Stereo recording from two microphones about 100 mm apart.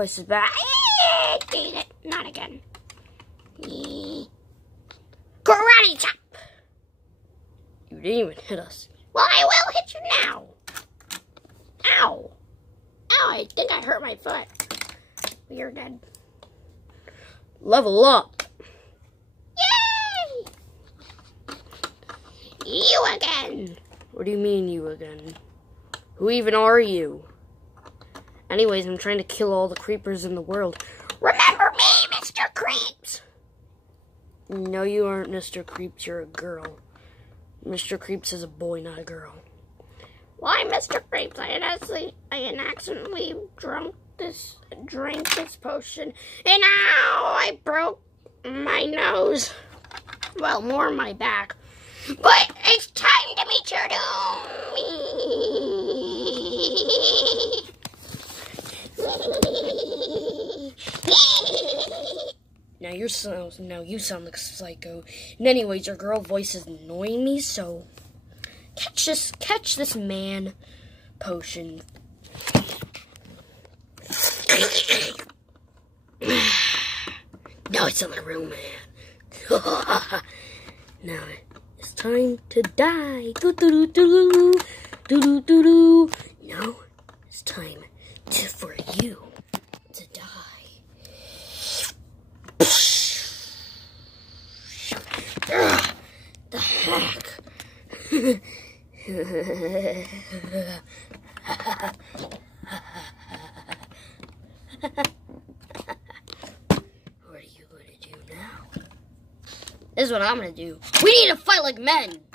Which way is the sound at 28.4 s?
15° left (ahead or behind).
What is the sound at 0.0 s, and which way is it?
Cat, 20° left (ahead or behind).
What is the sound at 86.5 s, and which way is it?
Speech, 20° left (ahead or behind).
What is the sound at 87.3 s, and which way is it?
Whispering, 20° left (ahead or behind).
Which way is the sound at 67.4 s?
Centre (ahead or behind).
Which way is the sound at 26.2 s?
15° left (ahead or behind).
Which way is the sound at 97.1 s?
Centre (ahead or behind).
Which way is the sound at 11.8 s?
25° left (ahead or behind).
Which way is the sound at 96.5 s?
20° right (ahead or behind).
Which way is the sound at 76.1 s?
5° left (ahead or behind).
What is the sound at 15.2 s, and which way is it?
Speech, 25° left (ahead or behind).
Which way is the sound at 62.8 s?
5° right (ahead or behind).